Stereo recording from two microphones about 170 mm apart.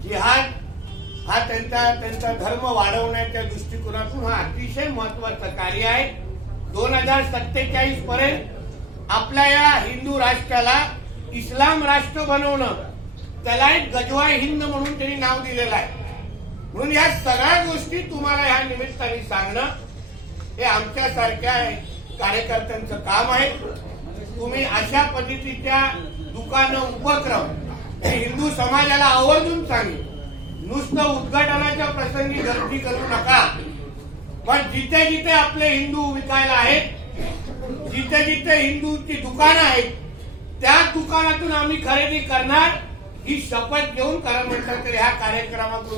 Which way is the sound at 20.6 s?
15° left (ahead or behind).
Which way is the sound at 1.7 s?
15° left (ahead or behind).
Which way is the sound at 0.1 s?
15° left (ahead or behind).